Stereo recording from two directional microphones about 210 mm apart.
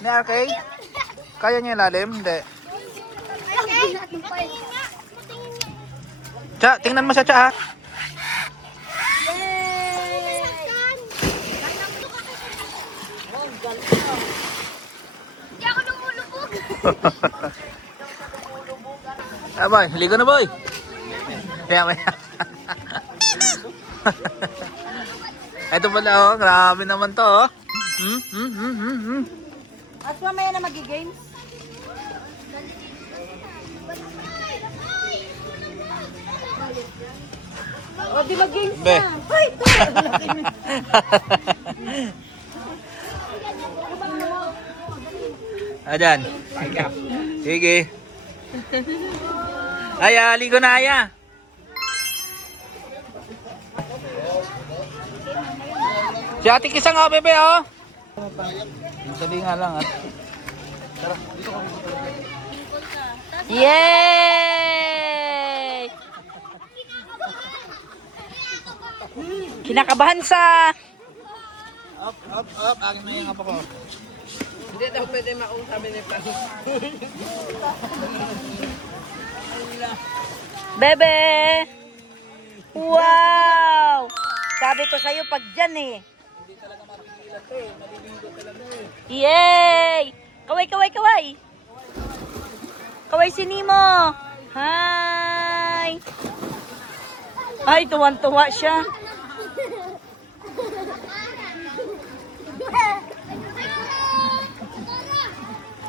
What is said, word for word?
Ni R K? Kaya niya ilalim? Hindi. Cha, tingnan mo siya, Cha, ha? Hindi ako lumulubog. Ah, boy, ligo na, boy. Kaya, kaya. Ito pala, oh. Grabe naman to, oh. Hmm, hmm, hmm, hmm, hmm. At mamaya na mag-games. O, di mag-games na. Ay, ito. Ayan. Sige. Aya, ligo na, Aya. Si Ate Kisa nga, bebe, oh. Sabi nga lang, at. Tara, dito kami. Yay! Kinakabahan sa... Up, up, up. Akin na yung apa ko. Hindi daw pwede maong sabi ni Paso. Bebe! Wow! Sabi ko sa'yo pag dyan eh. Hindi talaga mapigilan to eh. Maliligo talaga eh. Yay! Kaway, kaway, kaway! Kaway si Nemo! Hi! Ay, tuwan-tuwa siya.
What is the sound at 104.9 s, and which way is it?
Children playing, 25° right (ahead or behind).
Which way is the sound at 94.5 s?
5° left (ahead or behind).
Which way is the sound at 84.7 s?
10° left (ahead or behind).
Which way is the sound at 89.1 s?
5° left (ahead or behind).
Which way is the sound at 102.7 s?
5° right (ahead or behind).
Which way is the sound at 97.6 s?
5° left (ahead or behind).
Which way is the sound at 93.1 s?
10° left (ahead or behind).